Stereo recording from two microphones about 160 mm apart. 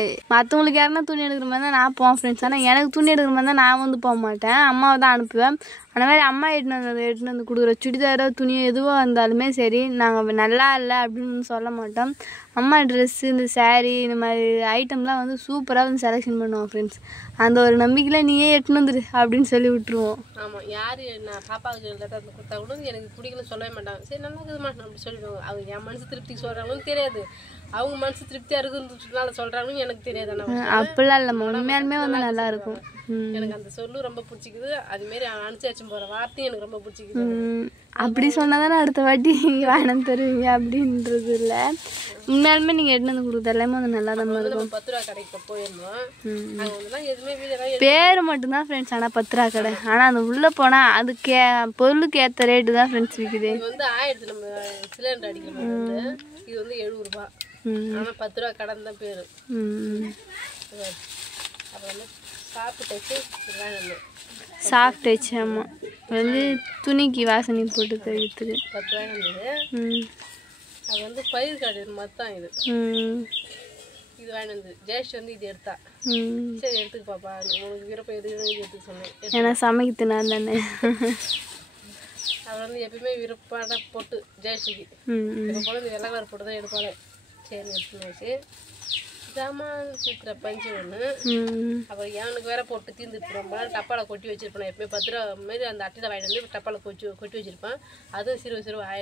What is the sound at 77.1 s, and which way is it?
Speech, 20° right (ahead or behind).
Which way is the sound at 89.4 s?
5° right (ahead or behind).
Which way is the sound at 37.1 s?
20° right (ahead or behind).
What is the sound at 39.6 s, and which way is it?
Speech, 20° right (ahead or behind).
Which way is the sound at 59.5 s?
10° right (ahead or behind).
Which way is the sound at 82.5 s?
5° right (ahead or behind).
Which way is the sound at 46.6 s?
5° right (ahead or behind).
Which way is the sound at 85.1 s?
5° right (ahead or behind).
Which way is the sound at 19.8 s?
20° right (ahead or behind).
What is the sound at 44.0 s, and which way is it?
Speech, 10° right (ahead or behind).